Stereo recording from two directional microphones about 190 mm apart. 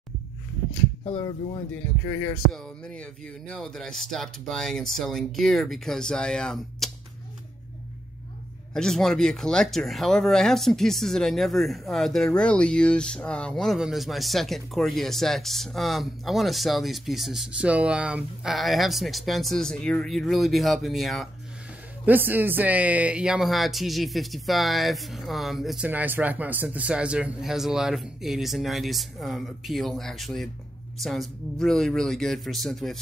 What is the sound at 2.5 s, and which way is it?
Speech, 5° left (ahead or behind).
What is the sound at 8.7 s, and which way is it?
Speech, 5° left (ahead or behind).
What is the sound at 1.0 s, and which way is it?
Speech, 25° left (ahead or behind).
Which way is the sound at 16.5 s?
Centre (ahead or behind).